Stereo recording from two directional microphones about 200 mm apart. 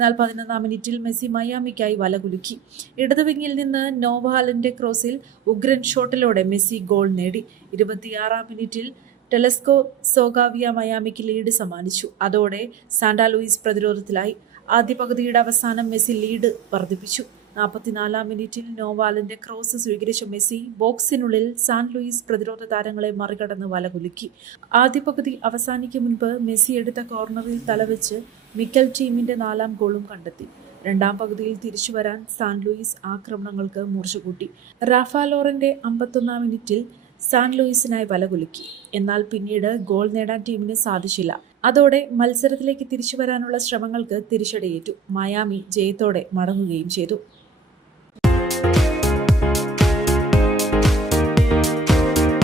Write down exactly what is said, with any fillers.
എന്നാൽ പതിനൊന്നാം മിനിറ്റിൽ മെസ്സി മയാമിക്കായി വലകുലുക്കി. ഇടതുവിങ്ങിൽ നിന്ന് നോവാലിന്റെ ക്രോസിൽ ഉഗ്രൻ ഷോട്ടിലൂടെ മെസ്സി ഗോൾ നേടി. ഇരുപത്തിയാറാം മിനിറ്റിൽ ടെലസ്കോ സോഗാവിയ മയാമിക്ക് ലീഡ് സമ്മാനിച്ചു. അതോടെ സാന്റാ ലൂയിസ് പ്രതിരോധത്തിലായി. ആദ്യ പകുതിയുടെ അവസാനം മെസ്സി ലീഡ് വർദ്ധിപ്പിച്ചു. നാൽപ്പത്തിനാലാം മിനിറ്റിൽ നോവാലിന്റെ ക്രോസ് സ്വീകരിച്ച മെസ്സി ബോക്സിനുള്ളിൽ സാൻ ലൂയിസ് പ്രതിരോധ താരങ്ങളെ മറികടന്ന് വലകുലുക്കി. ആദ്യ പകുതി അവസാനിക്കും മുൻപ് മെസ്സി എടുത്ത കോർണറിൽ തലവെച്ച് മിക്കൽ ടീമിന്റെ നാലാം ഗോളും കണ്ടെത്തി. രണ്ടാം പകുതിയിൽ തിരിച്ചുവരാൻ സാൻ ലൂയിസ് ആക്രമണങ്ങൾക്ക് മൂർച്ചകൂട്ടി. റാഫ ലോറന്റെ അമ്പത്തൊന്നാം മിനിറ്റിൽ സാൻ ലൂയിസിനായി വലകുലുക്കി. എന്നാൽ പിന്നീട് ഗോൾ നേടാൻ ടീമിന് സാധിച്ചില്ല. അതോടെ മത്സരത്തിലേക്ക് തിരിച്ചു വരാനുള്ള ശ്രമങ്ങൾക്ക് തിരിച്ചടിയേറ്റു. മയാമി ജയത്തോടെ മടങ്ങുകയും ചെയ്തു.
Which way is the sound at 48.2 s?
Centre (ahead or behind).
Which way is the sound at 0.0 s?
40° right (ahead or behind).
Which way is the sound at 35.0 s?
35° right (ahead or behind).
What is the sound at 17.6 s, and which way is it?
Speech, 45° right (ahead or behind).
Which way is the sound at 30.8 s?
40° right (ahead or behind).